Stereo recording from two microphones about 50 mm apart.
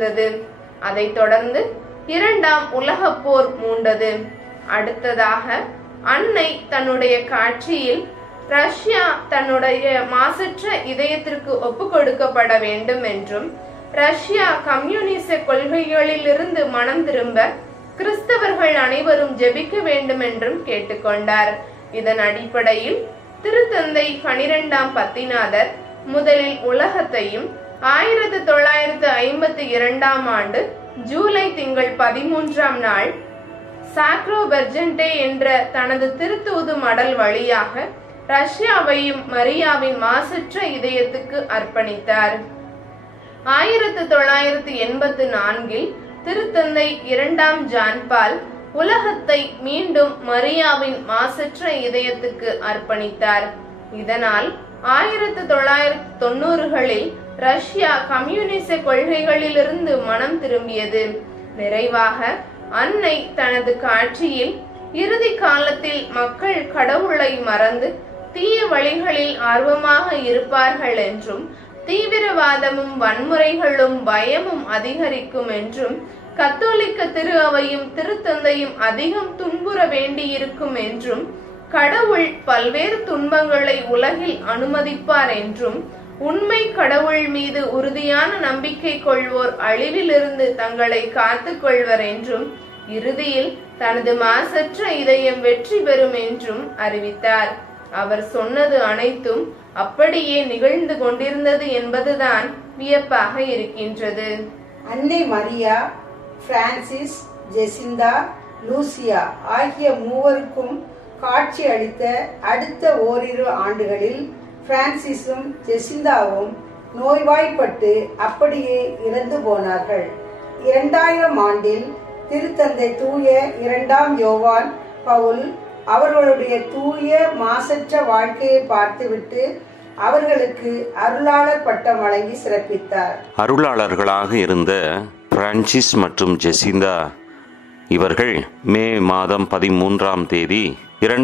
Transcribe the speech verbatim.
அதை தொடர்ந்து இரண்டாம் உலக போர் மூண்டது. அடுத்ததாக அன்னை தன்னுடைய காட்சியில் ரஷ்யா தன்னுடைய மாசற்ற இதயத்திற்கு ஒப்பு கொடுக்கப்பட வேண்டும் என்றும் ரஷ்யா கம்யூனிச கொள்கைகளில் இருந்து மனம் திரும்ப கிறிஸ்தவர்கள் அனைவரும் ஜெபிக்க வேண்டும் என்றும் கேட்டுக்கொண்டார். இதன் அடிப்படையில் திருத்தந்தை பனிரெண்டாம் பத்திநாதர் முதலில் உலகத்தையும் ஆயிரத்தி தொள்ளாயிரத்தி ஐம்பத்தி இரண்டாம் ஆண்டு ஜூலை திங்கள் பதிமூன்றாம் நாள் சாக்ரோ வெர்ஜென்டே என்ற தனது திருத்தூது மடல் வழியாக ரஷ்யாவையும் மரியாவின் மாசற்ற இதயத்துக்கு அர்ப்பணித்தார். ஆயிரத்தி தொள்ளாயிரத்தி எண்பத்தி நான்கில் திருத்தந்தை இரண்டாம் ஜான் பால் உலகத்தை மீண்டும் மரியாவின் மாசற்ற இதயத்துக்கு அர்ப்பணித்தார். இதனால் ஆயிரத்தி தொள்ளாயிரத்தி தொண்ணூறுகளில் ரஷ்யா கம்யூனிச கொள்கைகளிலிருந்து மனம் திரும்பியது. நிறைவாக அன்னை தனது காட்சியில் இறுதி காலத்தில் மக்கள் கடவுளை மறந்து தீய வழிகளில் ஆர்வமாக இருப்பார்கள் என்றும் தீவிரவாதமும் வன்முறைகளும் பயமும் அதிகரிக்கும் என்றும் கத்தோலிக்க திரு அவையும் திருத்தந்தையும் அதிகம் துன்புற வேண்டியிருக்கும் என்றும் கடவுள் பல்வேறு துன்பங்களை உலகில் அனுமதிப்பார் என்றும் உண்மை கடவுள் மீது உறுதியான நம்பிக்கை கொள்வோர் அழிவிலிருந்து தங்களை காத்துக் கொள்வர் என்றும் இறுதியில் தனது மாசற்ற இதயம் வெற்றி பெறும் என்றும் அறிவித்தார். அவர் சொன்னது அனைத்தும் அப்படியே நிகழ்ந்து கொண்டிருந்தது என்பதுதான் வியப்பாக இருக்கின்றது. அன்னை மரியா, பிரான்சிஸ், ஜெசிந்தா, லூசியா ஆகிய மூவருக்கும் காட்சி அளித்த அடுத்த ஓரிரு ஆண்டுகளில் பிரான்சிஸும் ஜெசிந்தாவும் நோய்வாய்ப்பட்டு அப்படியே இறந்து போனார்கள். இரண்டாயிரம் ஆண்டில் திருத்தந்தை தூய இரண்டாம் யோவான் பவுல் அவர்களுடைய தூய மாசற்ற வாழ்க்கையை பார்த்துவிட்டு அவர்களுக்கு அருளாளர் பட்டம் வழங்கி சிறப்பித்தார். அருளாளர்களாக இருந்த பிரான்சிஸ் மற்றும் ஜெசிந்தா இவர்கள் மே மாதம் பதிமூன்றாம் தேதி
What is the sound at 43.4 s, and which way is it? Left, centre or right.
A woman's voice, left.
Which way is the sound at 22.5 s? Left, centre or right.
Left.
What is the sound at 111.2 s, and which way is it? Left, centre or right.
A woman's voice, right.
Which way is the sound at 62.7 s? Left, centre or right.
Left.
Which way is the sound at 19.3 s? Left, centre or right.
Left.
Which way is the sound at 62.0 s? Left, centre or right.
Centre.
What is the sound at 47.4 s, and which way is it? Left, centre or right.
A woman's voice, left.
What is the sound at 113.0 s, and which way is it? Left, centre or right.
A man's voice, right.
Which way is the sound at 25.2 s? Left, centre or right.
Centre.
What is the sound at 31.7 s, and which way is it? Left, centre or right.
A woman's voice, centre.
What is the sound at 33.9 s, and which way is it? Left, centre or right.
A woman's voice, left.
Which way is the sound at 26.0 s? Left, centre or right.
Left.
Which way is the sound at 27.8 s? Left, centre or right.
Left.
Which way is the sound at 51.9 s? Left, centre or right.
Left.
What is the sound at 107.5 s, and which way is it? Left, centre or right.
A man's voice, right.